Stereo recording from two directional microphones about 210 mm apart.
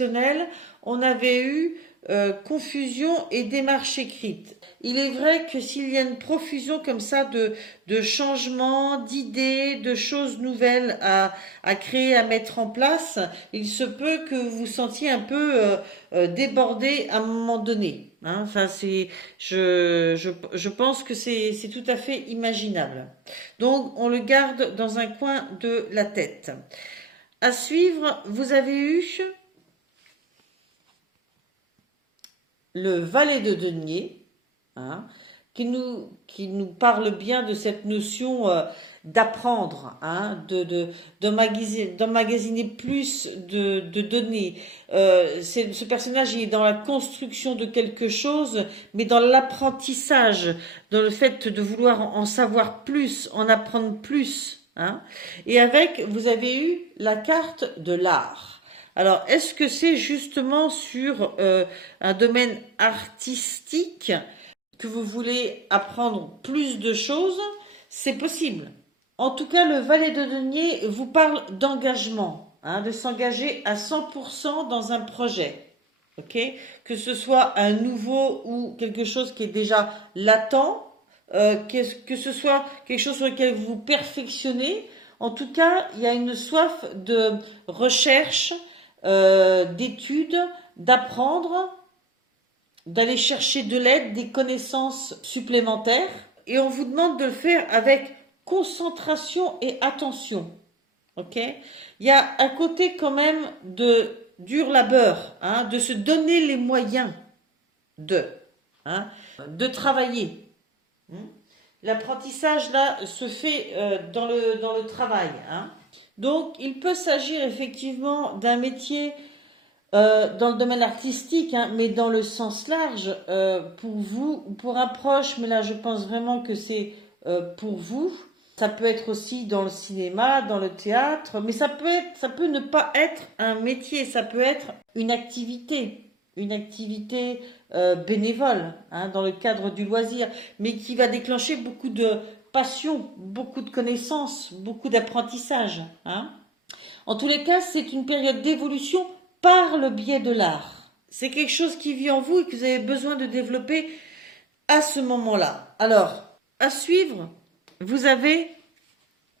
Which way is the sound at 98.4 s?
30° right (ahead or behind).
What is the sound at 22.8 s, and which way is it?
Speech, 40° right (ahead or behind).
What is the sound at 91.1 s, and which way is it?
A woman's voice, 25° right (ahead or behind).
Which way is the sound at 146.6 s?
25° right (ahead or behind).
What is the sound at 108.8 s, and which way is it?
A woman's voice, 30° right (ahead or behind).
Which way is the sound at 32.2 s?
20° right (ahead or behind).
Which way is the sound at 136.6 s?
20° right (ahead or behind).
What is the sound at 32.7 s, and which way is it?
Speech, 20° right (ahead or behind).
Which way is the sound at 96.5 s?
45° right (ahead or behind).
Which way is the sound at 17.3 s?
25° right (ahead or behind).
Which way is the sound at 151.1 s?
40° right (ahead or behind).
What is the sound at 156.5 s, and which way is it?
A woman's voice, 45° right (ahead or behind).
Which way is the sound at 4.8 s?
25° right (ahead or behind).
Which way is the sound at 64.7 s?
20° right (ahead or behind).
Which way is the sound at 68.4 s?
30° right (ahead or behind).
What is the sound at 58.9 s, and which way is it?
Speech, 40° right (ahead or behind).